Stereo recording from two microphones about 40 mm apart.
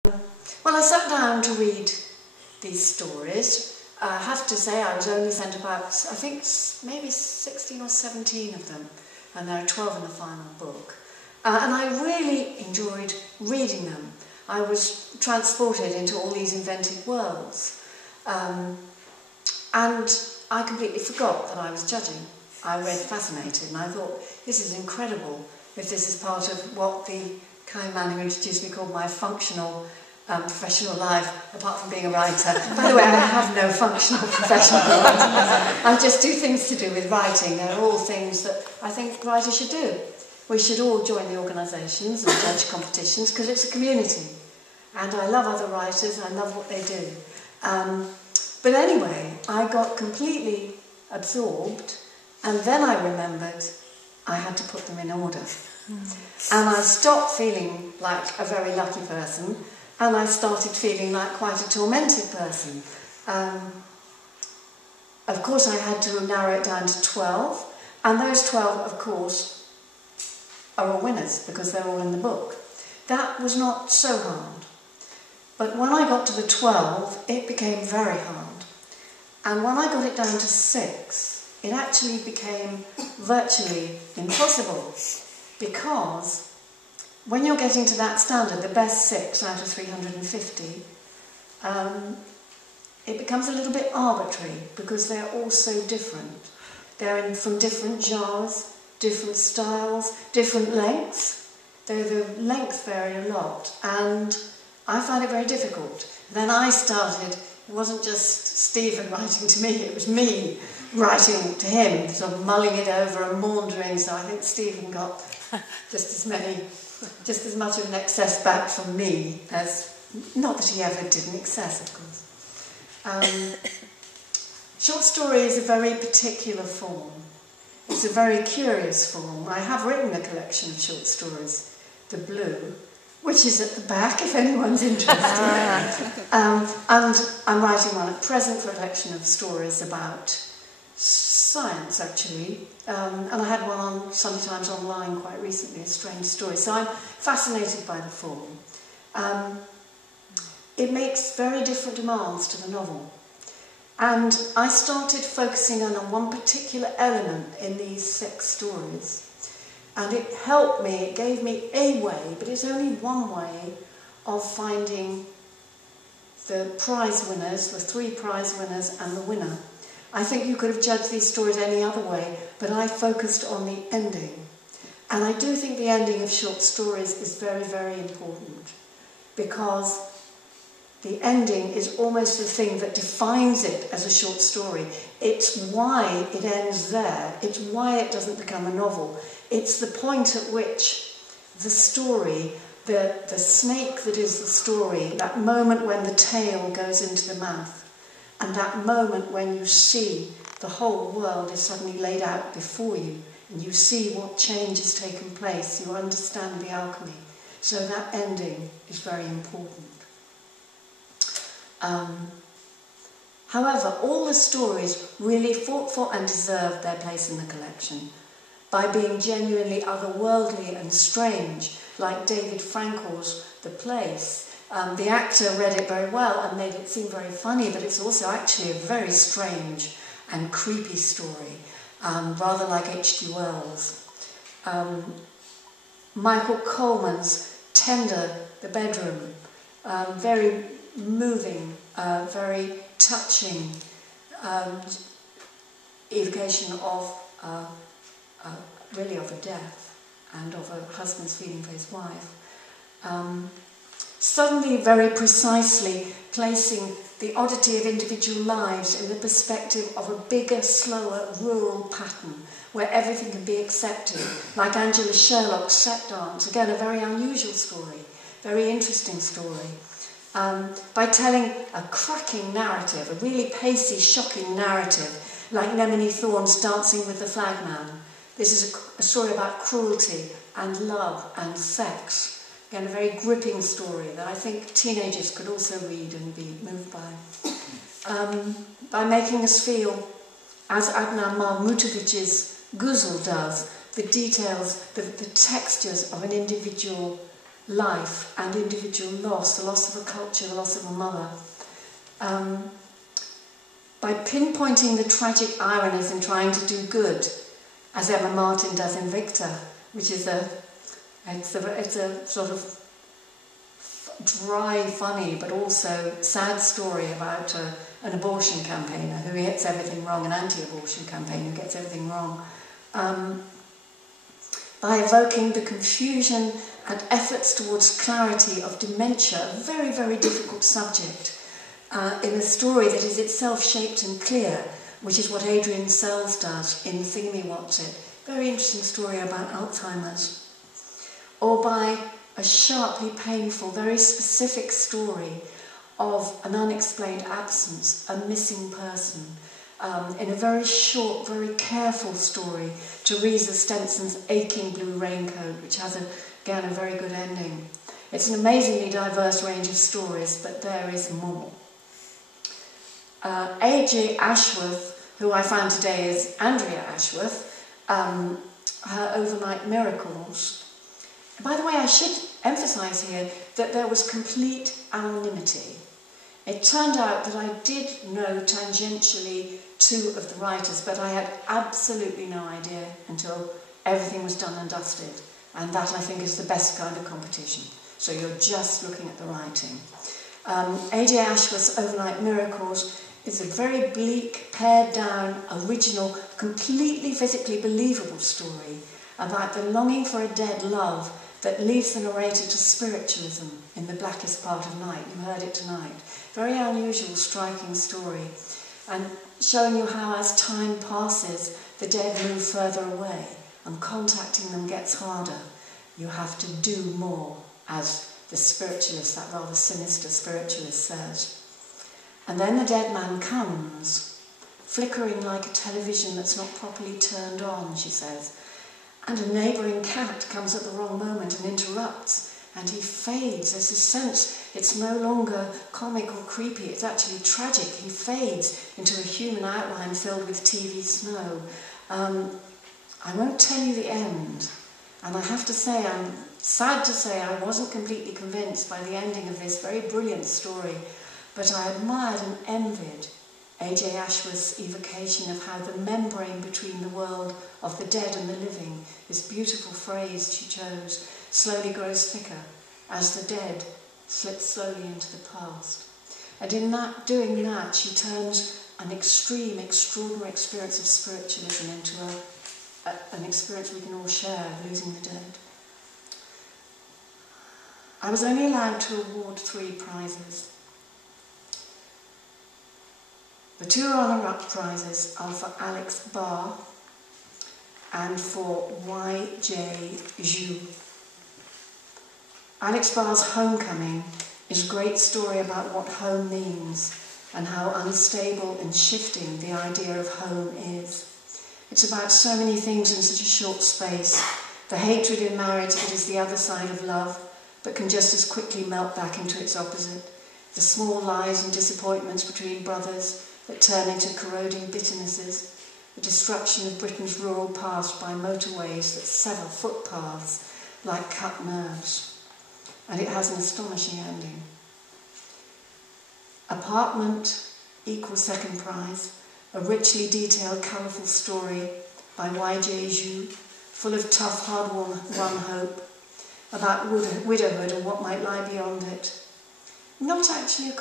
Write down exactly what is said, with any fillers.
Well, I sat down to read these stories. I have to say I was only sent about, I think maybe sixteen or seventeen of them, and there are twelve in the final book. Uh, and I really enjoyed reading them. I was transported into all these invented worlds. Um, and I completely forgot that I was judging. I read fascinated, and I thought, this is incredible if this is part of what the kind man who introduced me called my functional um, professional life, apart from being a writer. By the way, I have no functional professional life. I just do things to do with writing. They're all things that I think writers should do. We should all join the organisations and judge competitions because it's a community. And I love other writers and I love what they do. Um, but anyway, I got completely absorbed, and then I remembered I had to put them in order. Mm. And I stopped feeling like a very lucky person, and I started feeling like quite a tormented person. Um, of course, I had to narrow it down to twelve, and those twelve, of course, are all winners because they're all in the book. That was not so hard. But when I got to the twelve, it became very hard. And when I got it down to six, it actually became virtually impossible, because when you're getting to that standard, the best six out of three hundred fifty, um, it becomes a little bit arbitrary because they're all so different. They're in, from different genres, different styles, different lengths. They're, the length vary a lot, and I found it very difficult. Then I started, it wasn't just Stephen writing to me, it was me writing to him, sort of mulling it over and maundering, so I think Stephen got just as many, just as much of an excess back from me as, not that he ever did an excess, of course. Um, short story is a very particular form. It's a very curious form. I have written a collection of short stories, The Blue, which is at the back if anyone's interested. um, and I'm writing one at present for a collection of stories about science, actually. Um, and I had one on Sunday Times Online quite recently, a strange story. So I'm fascinated by the form. Um, it makes very different demands to the novel. And I started focusing on one particular element in these six stories. And it helped me, it gave me a way, but it's only one way of finding the prize winners, the three prize winners and the winner. I think you could have judged these stories any other way, but I focused on the ending. And I do think the ending of short stories is very, very important, because the ending is almost the thing that defines it as a short story. It's why it ends there. It's why it doesn't become a novel. It's the point at which the story, the, the snake that is the story, that moment when the tail goes into the mouth, and that moment when you see the whole world is suddenly laid out before you, and you see what change has taken place, you understand the alchemy. So that ending is very important. Um, however, all the stories really fought for and deserved their place in the collection by being genuinely otherworldly and strange, like David Frankel's The Place. Um, the actor read it very well and made it seem very funny, but it's also actually a very strange and creepy story, um, rather like H G Wells. Um, Michael Coleman's Tender, The Bedroom, um, very moving, uh, very touching um, evocation of uh, uh, really of a death and of a husband's feeling for his wife. Um, suddenly very precisely placing the oddity of individual lives in the perspective of a bigger, slower, rural pattern where everything can be accepted, like Angela Sherlock's Set Dance, again a very unusual story, very interesting story. Um, by telling a cracking narrative, a really pacey, shocking narrative, like Nemini Thorne's Dancing with the Flagman, This is a, a story about cruelty and love and sex. Again, a very gripping story that I think teenagers could also read and be moved by. Um, by making us feel, as Adnan Mahmutovic's Ghazal does, the details, the, the textures of an individual life and individual loss, the loss of a culture, the loss of a mother. Um, by pinpointing the tragic ironies in trying to do good, as Emma Martin does in Victor, which is a, it's a, it's a sort of dry, funny, but also sad story about a, an abortion campaigner who gets everything wrong, an anti-abortion campaigner who gets everything wrong. Um, by evoking the confusion and efforts towards clarity of dementia, a very, very difficult subject, uh, in a story that is itself shaped and clear, which is what Adrian Sells does in Thingamywhat's It. Very interesting story about Alzheimer's. Or by a sharply painful, very specific story of an unexplained absence, a missing person, um, in a very short, very careful story, Teresa Stenson's Aching Blue Raincoat, which has, a, again, a very good ending. It's an amazingly diverse range of stories, but there is more. Uh, A J Ashworth, who I found today is Andrea Ashworth, um, her Overnight Miracles. By the way, I should emphasise here that there was complete anonymity. It turned out that I did know tangentially two of the writers, but I had absolutely no idea until everything was done and dusted. And that, I think, is the best kind of competition. So you're just looking at the writing. Um, A J Ashworth's Overnight Miracles is a very bleak, pared-down, original, completely physically believable story about the longing for a dead love that leads the narrator to spiritualism in the blackest part of night. You heard it tonight. Very unusual, striking story. And showing you how, as time passes, the dead move further away and contacting them gets harder. You have to do more, as the spiritualist, that rather sinister spiritualist, says. And then the dead man comes, flickering like a television that's not properly turned on, she says. And a neighbouring cat comes at the wrong moment and interrupts, and he fades. There's a sense it's no longer comic or creepy, it's actually tragic. He fades into a human outline filled with T V snow. Um, I won't tell you the end, and I have to say, I'm sad to say I wasn't completely convinced by the ending of this very brilliant story, but I admired and envied A J Ashworth's evocation of how the membrane between the world of the dead and the living, this beautiful phrase she chose, slowly grows thicker as the dead slip slowly into the past. And in that, doing that, she turns an extreme, extraordinary experience of spiritualism into a, a, an experience we can all share, losing the dead. I was only allowed to award three prizes. The two runner-up prizes are for Alex Barr and for Y J Zhu. Alex Barr's Homecoming is a great story about what home means and how unstable and shifting the idea of home is. It's about so many things in such a short space. The hatred in marriage that is the other side of love, but can just as quickly melt back into its opposite. The small lies and disappointments between brothers that turn into corroding bitternesses, the destruction of Britain's rural past by motorways that sever footpaths like cut nerves. And it has an astonishing ending. Apartment equals second prize, a richly detailed, colourful story by Y J Zhu, full of tough, hard-won hope, about widowhood and what might lie beyond it. Not actually a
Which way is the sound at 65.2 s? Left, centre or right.
Right.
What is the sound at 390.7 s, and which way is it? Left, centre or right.
A man's voice, right.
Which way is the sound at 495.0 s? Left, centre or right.
Right.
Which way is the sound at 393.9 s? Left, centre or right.
Right.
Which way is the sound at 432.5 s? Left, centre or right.
Right.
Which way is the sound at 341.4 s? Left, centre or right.
Right.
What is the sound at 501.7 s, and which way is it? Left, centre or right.
Speech, right.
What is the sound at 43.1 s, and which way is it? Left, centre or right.
Speech, right.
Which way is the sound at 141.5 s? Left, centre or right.
Right.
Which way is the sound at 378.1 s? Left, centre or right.
Centre.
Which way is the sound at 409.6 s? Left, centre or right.
Centre.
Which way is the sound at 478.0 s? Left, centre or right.
Right.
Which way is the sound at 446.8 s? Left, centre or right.
Right.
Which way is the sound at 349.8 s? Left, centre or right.
Centre.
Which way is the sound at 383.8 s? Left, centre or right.
Right.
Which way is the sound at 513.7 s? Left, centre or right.
Centre.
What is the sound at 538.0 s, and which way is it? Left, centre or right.
Speech, right.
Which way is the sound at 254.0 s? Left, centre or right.
Right.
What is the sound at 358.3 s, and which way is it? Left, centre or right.
A woman's voice, right.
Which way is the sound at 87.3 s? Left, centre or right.
Right.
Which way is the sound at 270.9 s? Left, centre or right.
Right.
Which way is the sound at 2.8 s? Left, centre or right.
Right.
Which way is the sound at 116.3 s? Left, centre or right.
Right.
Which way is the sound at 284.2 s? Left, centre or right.
Right.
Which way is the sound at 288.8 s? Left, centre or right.
Right.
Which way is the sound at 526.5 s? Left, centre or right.
Right.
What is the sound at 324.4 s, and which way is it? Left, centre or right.
A woman's voice, right.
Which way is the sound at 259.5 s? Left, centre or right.
Right.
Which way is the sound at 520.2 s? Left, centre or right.
Right.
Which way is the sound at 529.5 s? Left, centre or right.
Right.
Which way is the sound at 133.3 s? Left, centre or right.
Right.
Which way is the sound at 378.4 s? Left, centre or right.
Right.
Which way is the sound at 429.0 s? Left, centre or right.
Right.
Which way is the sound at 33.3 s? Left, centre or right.
Right.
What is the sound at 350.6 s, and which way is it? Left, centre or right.
Speech, right.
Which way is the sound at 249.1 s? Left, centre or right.
Right.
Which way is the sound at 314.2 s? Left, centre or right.
Right.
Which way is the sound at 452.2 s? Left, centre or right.
Right.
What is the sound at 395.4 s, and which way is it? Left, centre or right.
A woman's voice, right.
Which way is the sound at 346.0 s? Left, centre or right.
Right.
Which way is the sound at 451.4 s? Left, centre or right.
Right.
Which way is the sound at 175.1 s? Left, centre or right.
Right.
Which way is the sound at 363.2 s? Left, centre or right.
Right.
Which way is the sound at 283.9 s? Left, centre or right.
Centre.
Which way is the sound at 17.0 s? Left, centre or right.
Right.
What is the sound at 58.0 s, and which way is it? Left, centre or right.
A woman's voice, right.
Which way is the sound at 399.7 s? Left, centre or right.
Right.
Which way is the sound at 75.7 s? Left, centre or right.
Right.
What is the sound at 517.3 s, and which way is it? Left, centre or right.
A woman's voice, right.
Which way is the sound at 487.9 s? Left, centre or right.
Right.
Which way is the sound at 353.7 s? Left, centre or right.
Right.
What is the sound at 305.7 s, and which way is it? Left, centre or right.
A woman's voice, right.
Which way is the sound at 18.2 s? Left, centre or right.
Right.